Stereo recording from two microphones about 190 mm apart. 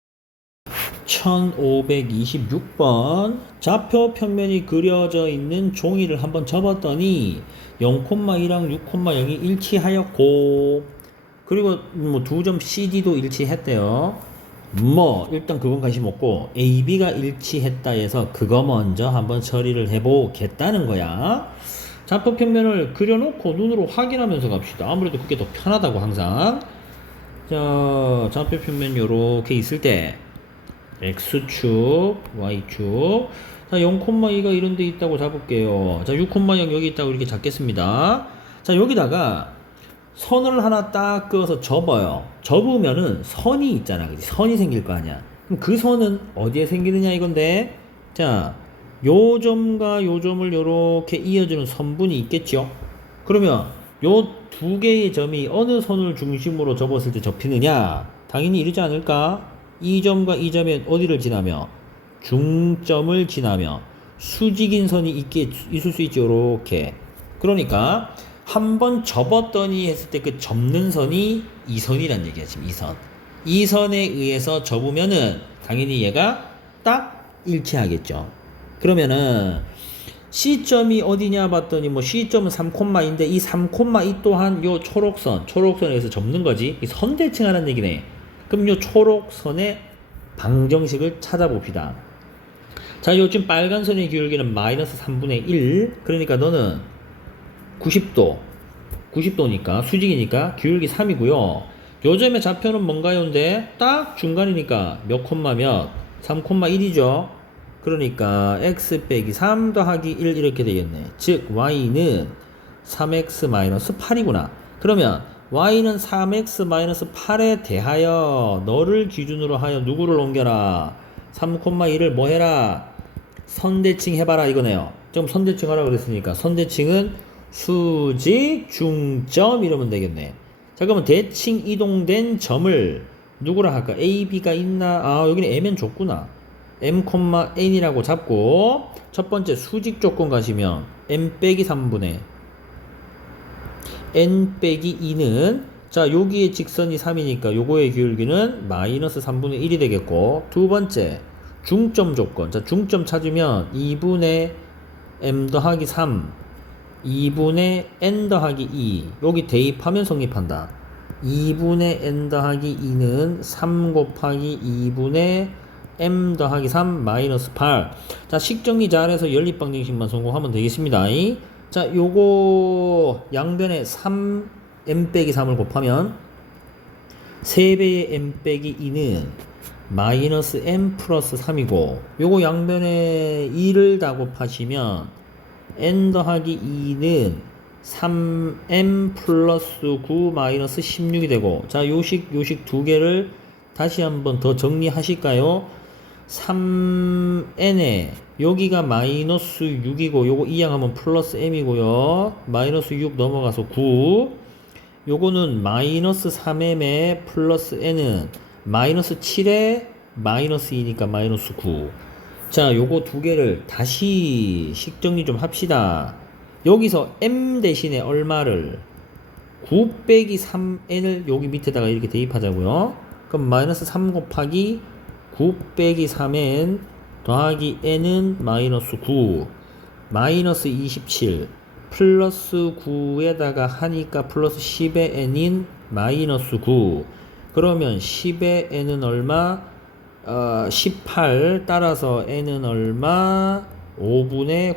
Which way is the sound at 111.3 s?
30° left (ahead or behind).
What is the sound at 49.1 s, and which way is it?
Speech, 50° left (ahead or behind).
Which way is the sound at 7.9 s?
45° left (ahead or behind).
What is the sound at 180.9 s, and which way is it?
Speech, 20° left (ahead or behind).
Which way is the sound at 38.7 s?
35° left (ahead or behind).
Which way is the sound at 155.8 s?
25° left (ahead or behind).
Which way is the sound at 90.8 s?
20° left (ahead or behind).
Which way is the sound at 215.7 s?
30° left (ahead or behind).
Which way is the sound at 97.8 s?
25° left (ahead or behind).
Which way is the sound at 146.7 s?
30° left (ahead or behind).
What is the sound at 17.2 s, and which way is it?
Speech, 20° left (ahead or behind).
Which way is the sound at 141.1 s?
25° left (ahead or behind).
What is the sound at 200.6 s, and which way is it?
Speech, 20° left (ahead or behind).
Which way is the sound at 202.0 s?
20° left (ahead or behind).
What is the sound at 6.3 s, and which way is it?
Speech, 25° left (ahead or behind).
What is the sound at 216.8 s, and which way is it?
Speech, 20° left (ahead or behind).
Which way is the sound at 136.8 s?
45° left (ahead or behind).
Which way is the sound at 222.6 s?
20° left (ahead or behind).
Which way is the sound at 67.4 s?
30° left (ahead or behind).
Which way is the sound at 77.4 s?
20° left (ahead or behind).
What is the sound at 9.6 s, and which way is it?
Speech, 40° left (ahead or behind).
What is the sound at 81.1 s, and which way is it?
Speech, 25° left (ahead or behind).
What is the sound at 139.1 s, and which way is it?
Speech, 20° left (ahead or behind).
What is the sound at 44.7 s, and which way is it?
Speech, 25° left (ahead or behind).